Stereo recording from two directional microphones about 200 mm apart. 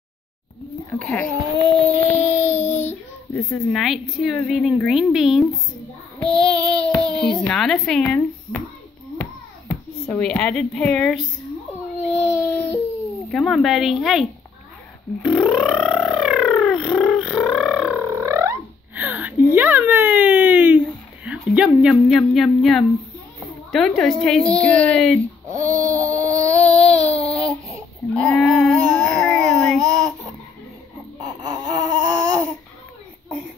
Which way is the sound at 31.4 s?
20° right (ahead or behind).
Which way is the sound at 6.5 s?
20° right (ahead or behind).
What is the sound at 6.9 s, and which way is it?
A woman's voice, 5° left (ahead or behind).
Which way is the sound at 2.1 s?
35° left (ahead or behind).